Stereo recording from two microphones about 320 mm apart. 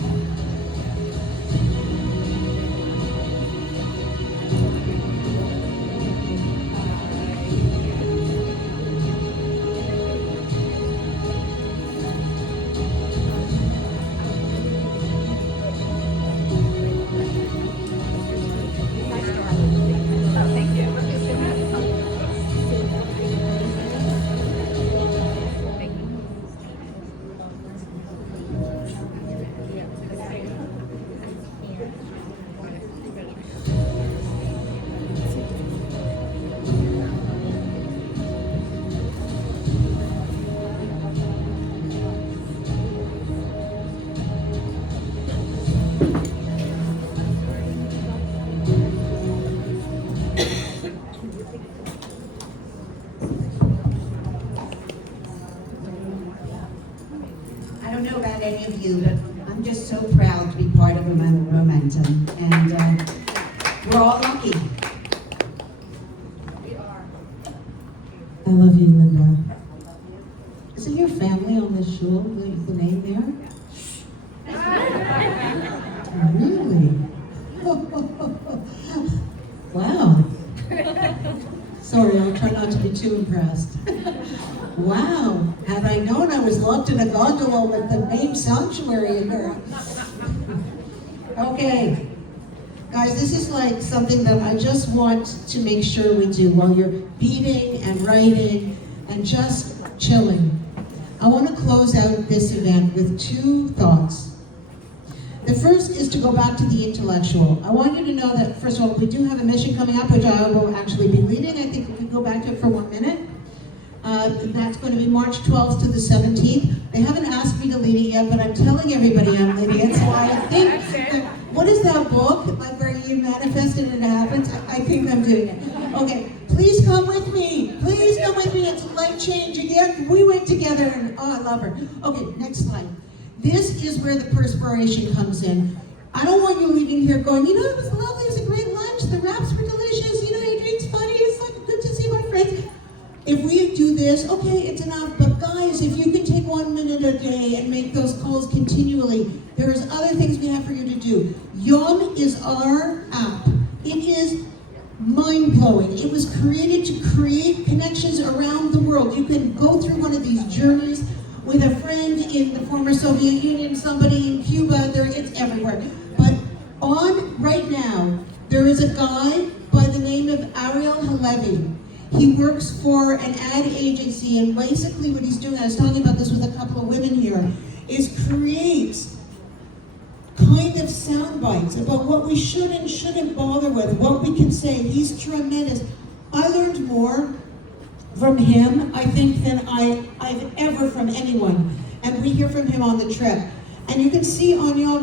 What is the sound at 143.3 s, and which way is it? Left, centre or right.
Speech, centre.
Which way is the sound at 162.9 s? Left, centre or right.
Centre.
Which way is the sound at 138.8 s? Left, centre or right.
Centre.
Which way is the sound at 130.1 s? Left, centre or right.
Centre.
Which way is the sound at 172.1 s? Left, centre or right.
Centre.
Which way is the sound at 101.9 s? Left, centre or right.
Centre.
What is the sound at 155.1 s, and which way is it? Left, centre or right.
A man's voice, centre.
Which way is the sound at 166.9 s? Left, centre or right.
Centre.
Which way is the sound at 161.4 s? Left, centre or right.
Centre.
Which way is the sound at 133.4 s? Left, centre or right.
Centre.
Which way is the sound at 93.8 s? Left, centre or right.
Centre.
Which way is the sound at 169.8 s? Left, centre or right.
Centre.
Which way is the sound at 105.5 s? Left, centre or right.
Centre.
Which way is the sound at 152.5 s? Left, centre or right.
Centre.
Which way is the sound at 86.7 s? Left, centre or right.
Centre.